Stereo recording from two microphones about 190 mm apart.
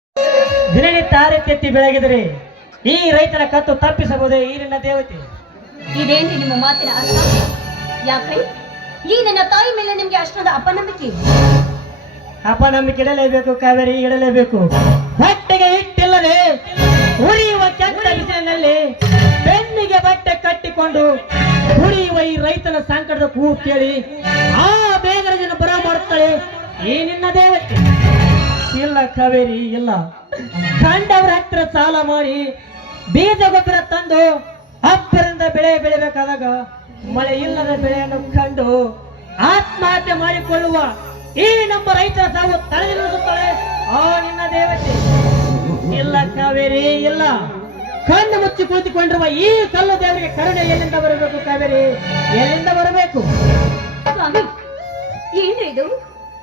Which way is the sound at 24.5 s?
65° right (ahead or behind).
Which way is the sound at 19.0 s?
70° right (ahead or behind).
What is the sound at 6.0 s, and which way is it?
A woman's voice, 60° right (ahead or behind).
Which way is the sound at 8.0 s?
65° right (ahead or behind).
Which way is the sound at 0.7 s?
60° right (ahead or behind).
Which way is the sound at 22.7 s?
70° right (ahead or behind).